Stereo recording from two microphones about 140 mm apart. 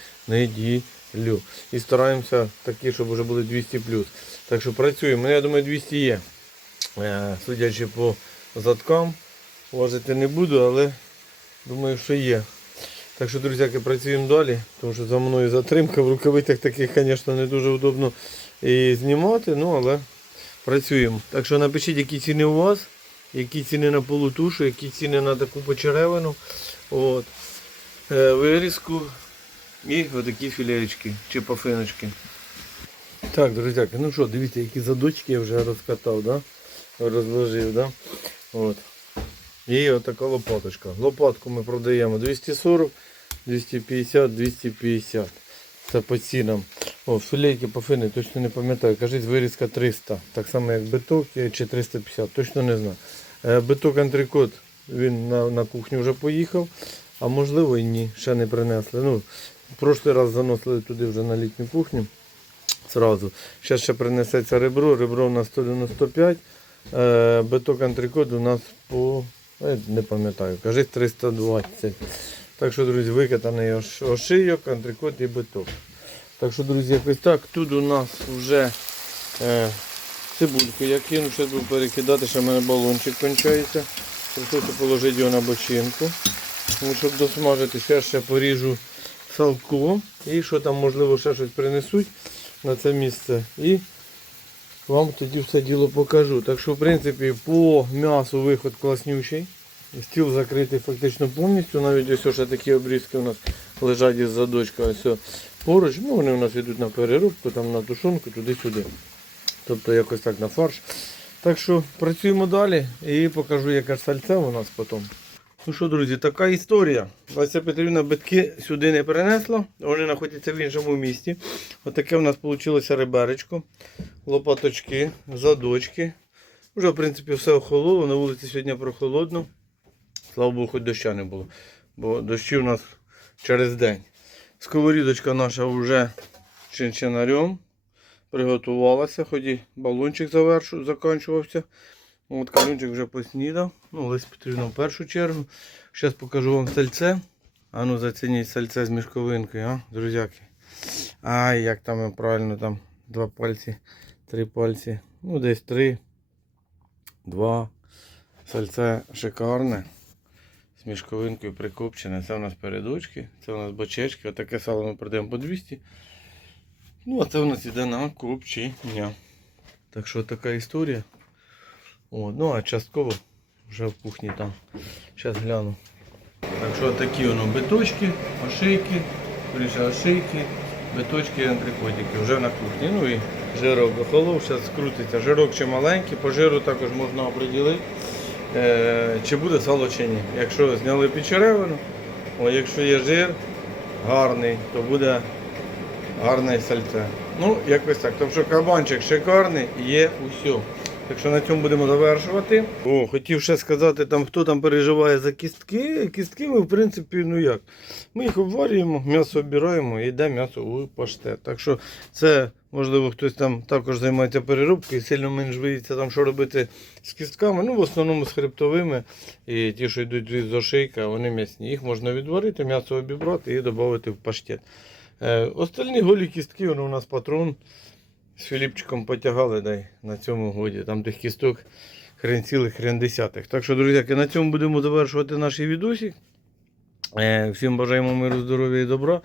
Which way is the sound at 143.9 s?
10° right (ahead or behind).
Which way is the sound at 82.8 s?
20° left (ahead or behind).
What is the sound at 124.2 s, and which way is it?
Speech, 10° left (ahead or behind).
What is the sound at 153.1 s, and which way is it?
Speech, 25° right (ahead or behind).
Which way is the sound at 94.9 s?
25° left (ahead or behind).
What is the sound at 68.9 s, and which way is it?
Speech, 20° left (ahead or behind).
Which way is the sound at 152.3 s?
45° right (ahead or behind).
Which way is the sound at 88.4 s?
Centre (ahead or behind).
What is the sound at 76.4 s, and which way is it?
Speech, 20° left (ahead or behind).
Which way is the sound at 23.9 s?
Centre (ahead or behind).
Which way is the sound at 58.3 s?
15° left (ahead or behind).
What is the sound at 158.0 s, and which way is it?
Speech, centre (ahead or behind).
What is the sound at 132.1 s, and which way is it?
Speech, 10° right (ahead or behind).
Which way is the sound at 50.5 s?
20° right (ahead or behind).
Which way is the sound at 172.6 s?
10° right (ahead or behind).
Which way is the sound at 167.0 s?
10° left (ahead or behind).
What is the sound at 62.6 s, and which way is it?
Speech, 5° left (ahead or behind).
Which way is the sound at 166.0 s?
15° left (ahead or behind).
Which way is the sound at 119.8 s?
10° right (ahead or behind).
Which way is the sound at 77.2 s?
Centre (ahead or behind).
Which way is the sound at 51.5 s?
5° left (ahead or behind).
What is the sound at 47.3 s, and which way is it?
Speech, 15° left (ahead or behind).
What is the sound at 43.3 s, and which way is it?
Speech, 5° right (ahead or behind).